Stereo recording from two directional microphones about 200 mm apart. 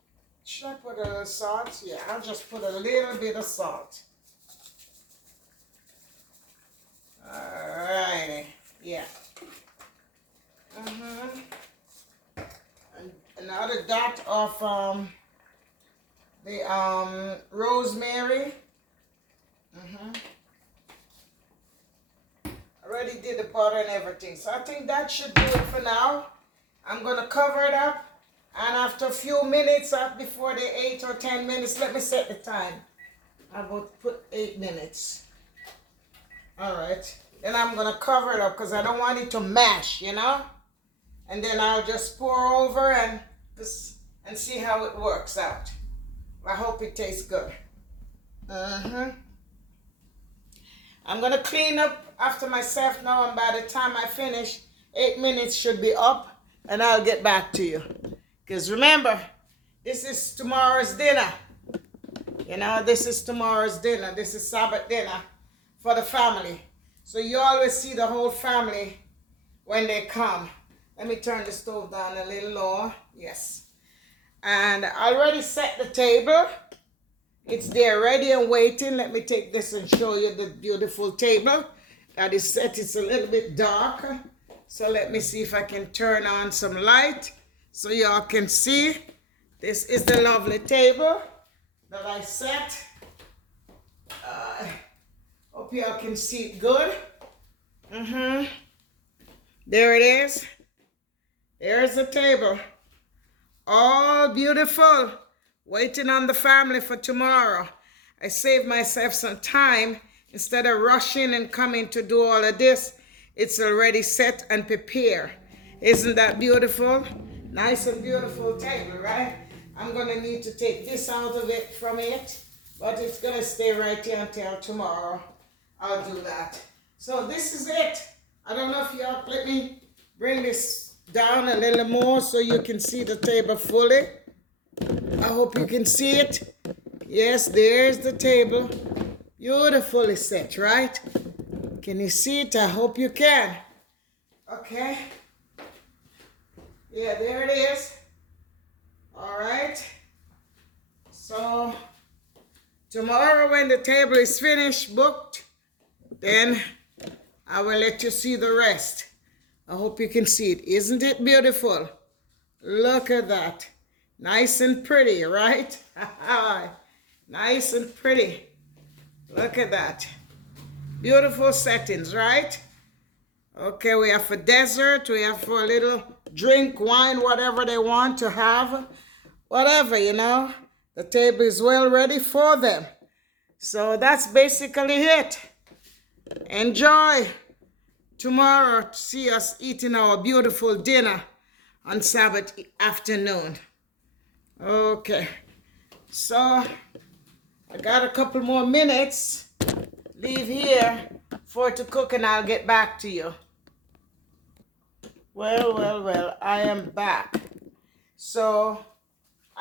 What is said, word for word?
Should I put a little salt? Yeah, I'll just put a little bit of salt. Alrighty, yeah. Mm-hmm. And another dot of um the um rosemary. Mm-hmm. Already did the butter and everything, so I think that should do it for now. I'm gonna cover it up, and after a few minutes, before the eight or ten minutes, let me set the time. I will put eight minutes. All right, then I'm gonna cover it up because I don't want it to mash, you know. And then I'll just pour over and just and see how it works out. I hope it tastes good. Uh-huh. I'm gonna clean up after myself now, and by the time I finish, eight minutes should be up, and I'll get back to you. Because remember, this is tomorrow's dinner. You know, this is tomorrow's dinner. This is Sabbath dinner for the family. So you always see the whole family when they come. Let me turn the stove down a little lower. Yes. And I already set the table. It's there ready and waiting. Let me take this and show you the beautiful table that is set. It's a little bit dark. So let me see if I can turn on some light so y'all can see. This is the lovely table that I set. Uh, hope y'all can see it good. Mm-hmm. There it is. There's the table. All beautiful. Waiting on the family for tomorrow. I saved myself some time. Instead of rushing and coming to do all of this, it's already set and prepared. Isn't that beautiful? Nice and beautiful table, right? I'm going to need to take this out of it from it, but it's going to stay right here until tomorrow. I'll do that. So this is it. I don't know if y'all, let me bring this down a little more so you can see the table fully. I hope you can see it. Yes, there's the table. Beautifully set, right? Can you see it? I hope you can. Okay. Yeah, there it is. All right. So tomorrow when the table is finished, booked, then I will let you see the rest. I hope you can see it. Isn't it beautiful? Look at that. Nice and pretty, right? Nice and pretty. Look at that. Beautiful settings, right? Okay, we have for dessert. We have for a little drink, wine, whatever they want to have. Whatever, you know. The table is well ready for them. So that's basically it. Enjoy tomorrow to see us eating our beautiful dinner on Sabbath afternoon. Okay, so I got a couple more minutes. Leave here for it to cook and I'll get back to you. Well, well, well, I am back. So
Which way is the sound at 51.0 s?
35° right (ahead or behind).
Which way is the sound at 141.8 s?
35° left (ahead or behind).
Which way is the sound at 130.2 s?
40° left (ahead or behind).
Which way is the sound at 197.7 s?
35° left (ahead or behind).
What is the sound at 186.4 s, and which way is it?
Speech, 5° left (ahead or behind).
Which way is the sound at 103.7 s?
70° left (ahead or behind).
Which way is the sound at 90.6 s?
35° left (ahead or behind).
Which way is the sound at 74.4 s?
Centre (ahead or behind).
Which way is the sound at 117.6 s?
55° left (ahead or behind).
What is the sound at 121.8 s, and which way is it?
Speech, 25° left (ahead or behind).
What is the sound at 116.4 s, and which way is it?
A man's voice, 65° left (ahead or behind).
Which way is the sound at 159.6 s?
50° left (ahead or behind).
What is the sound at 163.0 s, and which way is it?
Speech, 60° left (ahead or behind).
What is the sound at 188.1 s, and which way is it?
Speech, 45° left (ahead or behind).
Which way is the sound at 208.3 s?
Centre (ahead or behind).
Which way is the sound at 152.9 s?
50° left (ahead or behind).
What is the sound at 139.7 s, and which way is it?
Speech, 40° left (ahead or behind).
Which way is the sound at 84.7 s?
50° left (ahead or behind).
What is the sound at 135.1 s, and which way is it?
Speech, 40° left (ahead or behind).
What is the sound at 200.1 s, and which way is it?
Speech, 10° left (ahead or behind).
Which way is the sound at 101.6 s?
70° left (ahead or behind).